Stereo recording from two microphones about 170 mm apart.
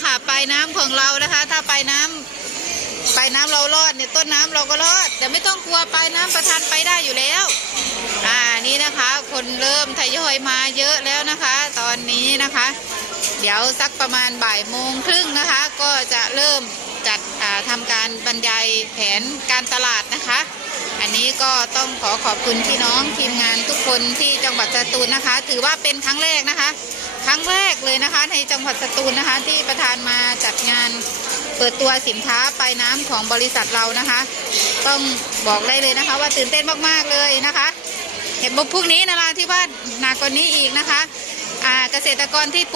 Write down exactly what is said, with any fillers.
ค่ะปลายน้ำของเรานะคะถ้าปลายน้ำปลายน้ำเรารอดเนี่ยต้นน้ำเราก็รอดแต่ไม่ต้องกลัวปลายน้ำประทานไปได้อยู่แล้วอ่านี่นะคะคนเริ่มทยอยมาเยอะแล้วนะคะตอนนี้นะคะเดี๋ยวสักประมาณบ่ายโมงครึ่งนะคะก็จะเริ่มจัดทำการบรรยายแผนการตลาดนะคะอันนี้ก็ต้องขอขอบคุณพี่น้องทีมงานทุกคนที่จังหวัดสตูลนะคะถือว่าเป็นครั้งแรกนะคะครั้งแรกเลยนะคะในจังหวัดสตูลนะคะที่ประธานมาจัดงานเปิดตัวสินค้าปลายน้ำของบริษัทเรานะคะต้องบอกได้เลยนะคะว่าตื่นเต้นมากๆเลยนะคะเห็นบอกพรุ่งนี้นราธิวาสหนักกว่านี้อีกนะคะเกษตรกรที่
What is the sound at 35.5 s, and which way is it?
A woman's voice, 15° left (ahead or behind).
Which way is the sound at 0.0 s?
5° left (ahead or behind).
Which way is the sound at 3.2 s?
15° left (ahead or behind).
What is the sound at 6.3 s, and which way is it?
Speech, 5° left (ahead or behind).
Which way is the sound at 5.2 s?
30° left (ahead or behind).